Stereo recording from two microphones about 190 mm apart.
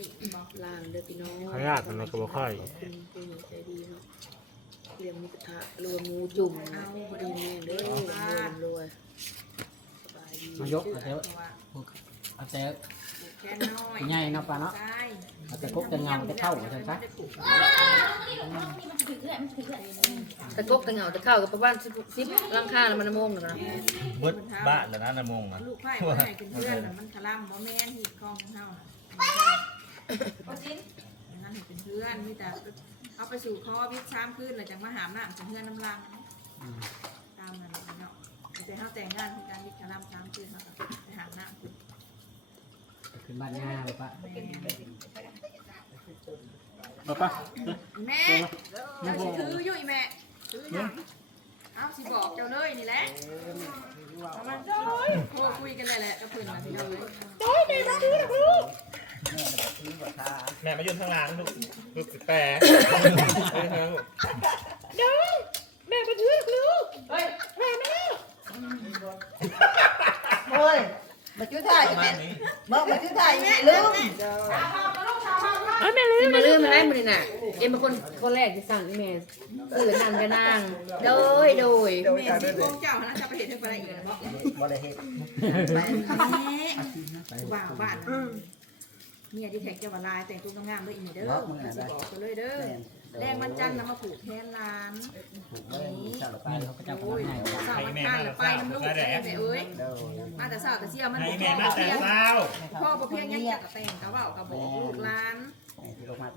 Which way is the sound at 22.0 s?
75° left (ahead or behind).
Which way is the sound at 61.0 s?
45° left (ahead or behind).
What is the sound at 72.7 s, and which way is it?
A woman's voice, 45° left (ahead or behind).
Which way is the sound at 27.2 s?
75° left (ahead or behind).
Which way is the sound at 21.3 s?
60° left (ahead or behind).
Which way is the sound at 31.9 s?
65° left (ahead or behind).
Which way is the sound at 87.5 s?
65° left (ahead or behind).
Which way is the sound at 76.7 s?
60° left (ahead or behind).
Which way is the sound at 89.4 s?
70° left (ahead or behind).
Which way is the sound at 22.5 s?
60° left (ahead or behind).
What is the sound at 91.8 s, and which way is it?
Speech, 60° left (ahead or behind).